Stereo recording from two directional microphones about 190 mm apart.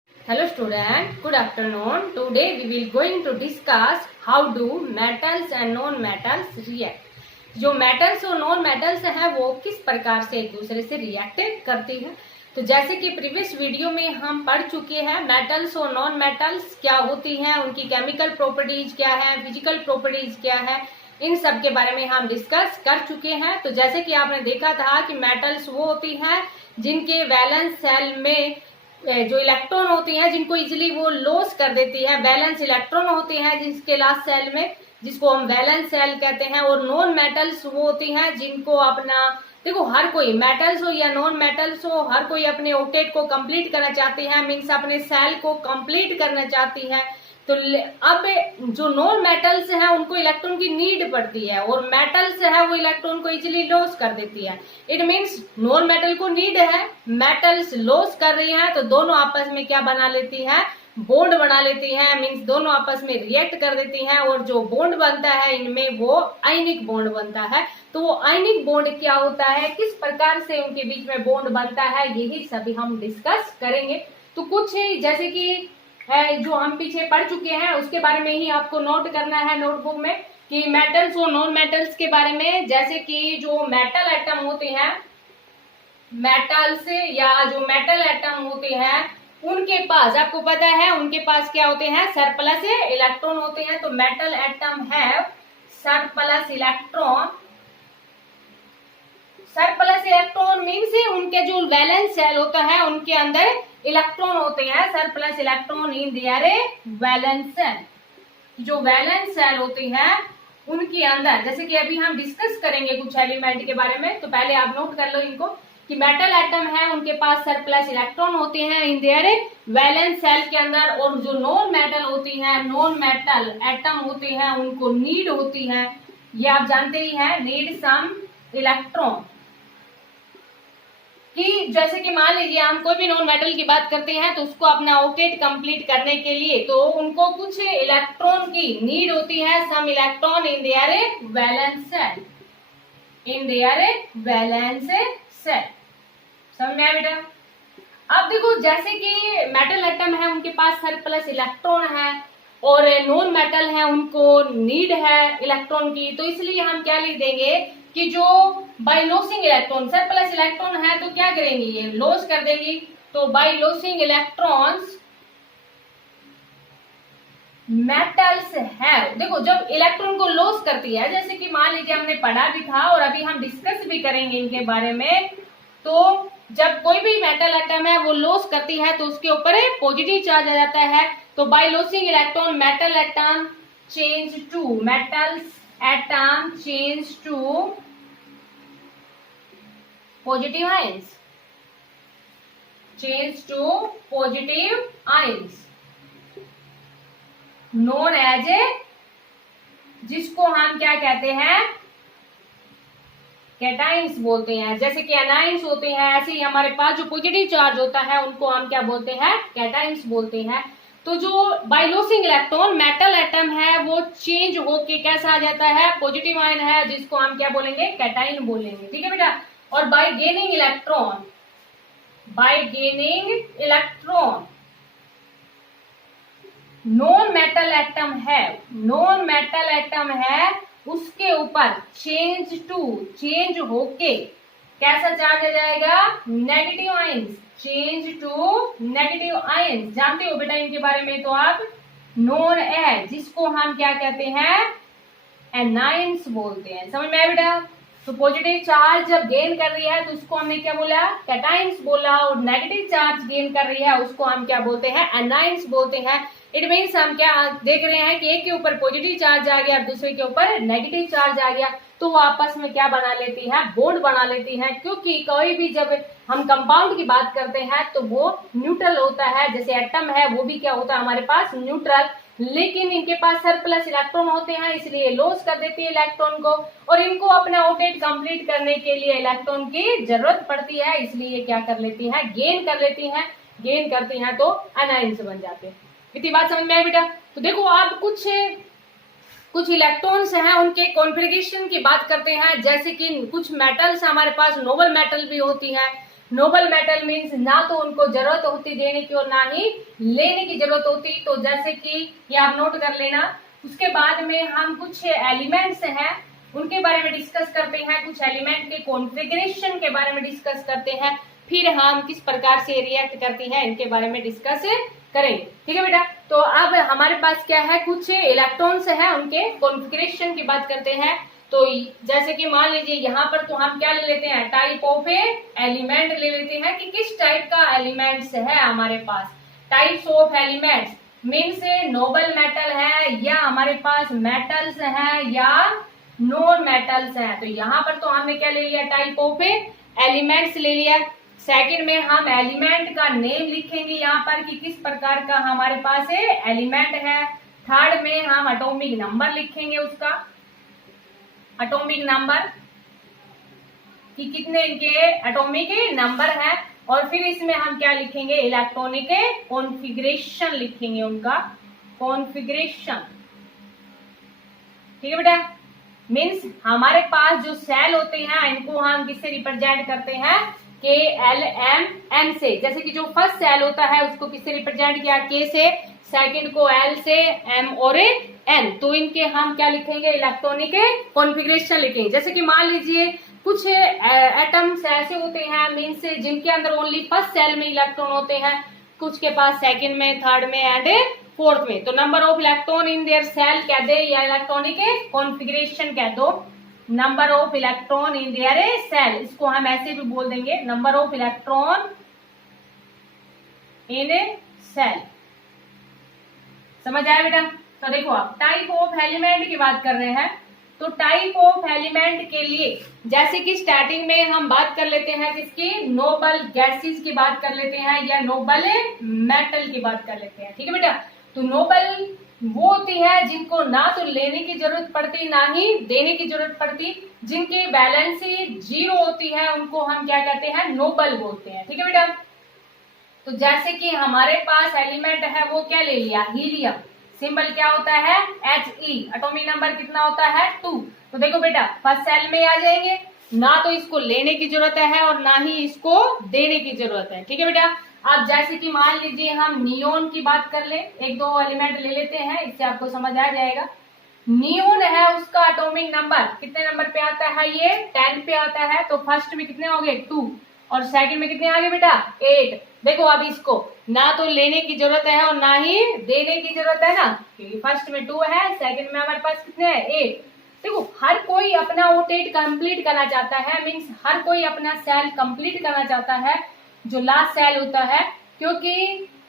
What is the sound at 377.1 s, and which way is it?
A woman's voice, 30° left (ahead or behind).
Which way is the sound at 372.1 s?
20° left (ahead or behind).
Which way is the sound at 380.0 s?
10° left (ahead or behind).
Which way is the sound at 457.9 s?
15° left (ahead or behind).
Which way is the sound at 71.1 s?
15° left (ahead or behind).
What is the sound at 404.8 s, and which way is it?
Speech, centre (ahead or behind).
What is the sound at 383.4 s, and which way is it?
A woman's voice, 20° left (ahead or behind).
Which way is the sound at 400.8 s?
Centre (ahead or behind).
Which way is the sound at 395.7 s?
5° left (ahead or behind).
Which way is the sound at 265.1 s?
20° left (ahead or behind).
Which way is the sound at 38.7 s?
20° left (ahead or behind).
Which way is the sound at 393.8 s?
20° left (ahead or behind).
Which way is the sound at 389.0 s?
25° left (ahead or behind).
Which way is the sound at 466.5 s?
10° left (ahead or behind).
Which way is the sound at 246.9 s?
Centre (ahead or behind).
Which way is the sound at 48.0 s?
20° left (ahead or behind).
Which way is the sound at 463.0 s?
30° left (ahead or behind).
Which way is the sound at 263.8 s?
15° left (ahead or behind).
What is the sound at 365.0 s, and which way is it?
A woman's voice, centre (ahead or behind).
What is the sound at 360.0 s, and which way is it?
A woman's voice, centre (ahead or behind).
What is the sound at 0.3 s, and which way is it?
A woman's voice, 20° left (ahead or behind).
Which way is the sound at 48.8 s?
20° left (ahead or behind).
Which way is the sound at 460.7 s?
Centre (ahead or behind).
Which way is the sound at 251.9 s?
15° left (ahead or behind).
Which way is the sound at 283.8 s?
15° left (ahead or behind).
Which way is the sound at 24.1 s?
20° left (ahead or behind).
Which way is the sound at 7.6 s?
20° left (ahead or behind).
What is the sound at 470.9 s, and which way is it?
A woman's voice, 10° left (ahead or behind).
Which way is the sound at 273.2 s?
15° left (ahead or behind).